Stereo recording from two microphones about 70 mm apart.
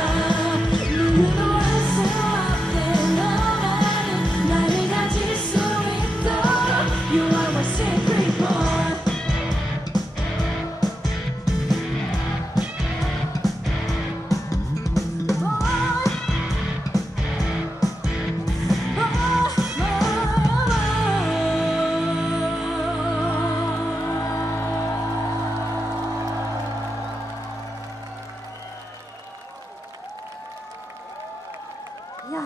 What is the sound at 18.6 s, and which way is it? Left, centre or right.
Music, centre.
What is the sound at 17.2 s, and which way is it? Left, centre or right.
Music, centre.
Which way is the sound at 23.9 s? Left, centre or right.
Left.